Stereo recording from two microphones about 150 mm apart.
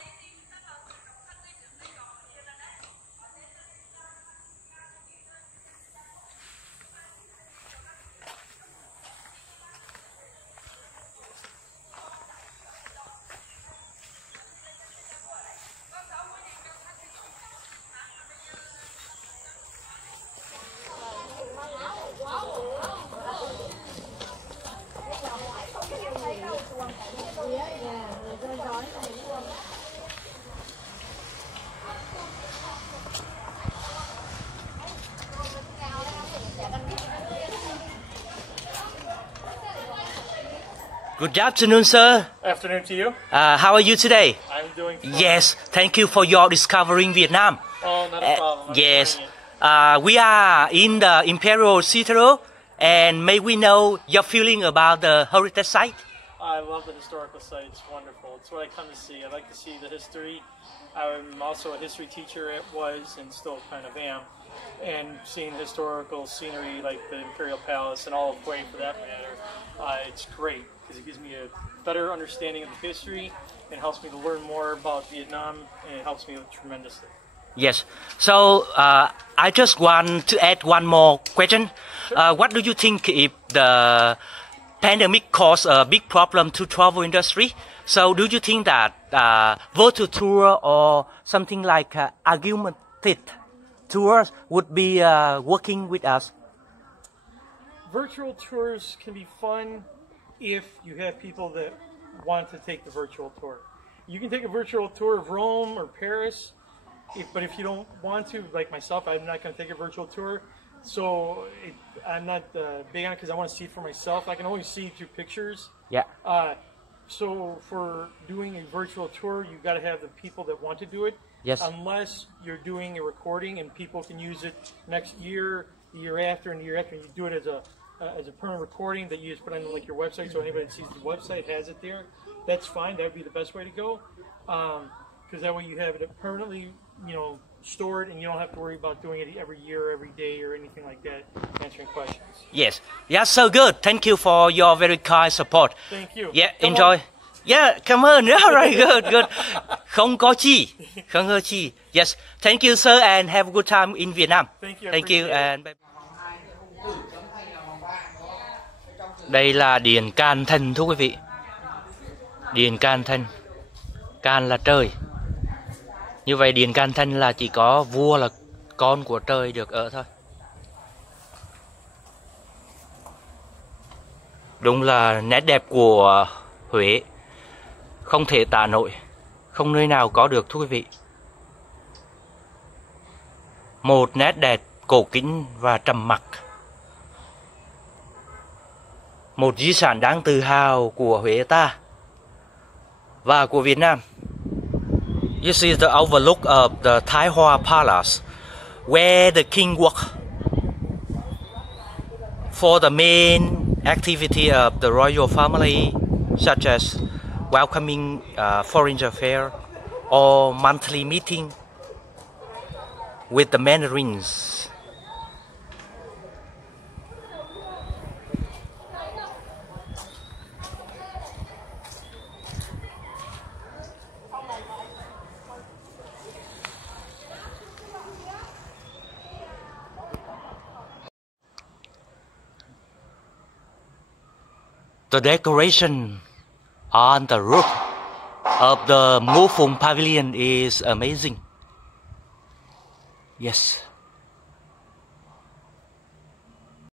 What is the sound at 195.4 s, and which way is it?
Speech, 5° left (ahead or behind).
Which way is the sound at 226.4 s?
10° right (ahead or behind).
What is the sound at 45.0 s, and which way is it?
Speech, 5° right (ahead or behind).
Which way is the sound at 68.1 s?
Centre (ahead or behind).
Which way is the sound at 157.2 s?
25° left (ahead or behind).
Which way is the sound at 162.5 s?
5° left (ahead or behind).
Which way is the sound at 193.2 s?
Centre (ahead or behind).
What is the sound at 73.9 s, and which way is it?
Speech, centre (ahead or behind).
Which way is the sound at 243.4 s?
10° left (ahead or behind).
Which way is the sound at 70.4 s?
10° right (ahead or behind).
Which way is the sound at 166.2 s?
5° left (ahead or behind).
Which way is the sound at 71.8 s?
35° right (ahead or behind).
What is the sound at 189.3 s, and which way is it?
Speech, 5° right (ahead or behind).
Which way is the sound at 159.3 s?
5° left (ahead or behind).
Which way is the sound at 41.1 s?
5° right (ahead or behind).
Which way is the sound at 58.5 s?
35° right (ahead or behind).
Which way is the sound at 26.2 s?
5° left (ahead or behind).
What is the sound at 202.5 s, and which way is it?
A man's voice, centre (ahead or behind).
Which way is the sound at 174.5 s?
5° left (ahead or behind).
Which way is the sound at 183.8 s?
Centre (ahead or behind).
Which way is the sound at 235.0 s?
5° left (ahead or behind).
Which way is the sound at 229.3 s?
10° left (ahead or behind).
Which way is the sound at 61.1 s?
35° right (ahead or behind).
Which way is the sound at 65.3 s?
35° right (ahead or behind).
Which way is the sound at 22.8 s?
Centre (ahead or behind).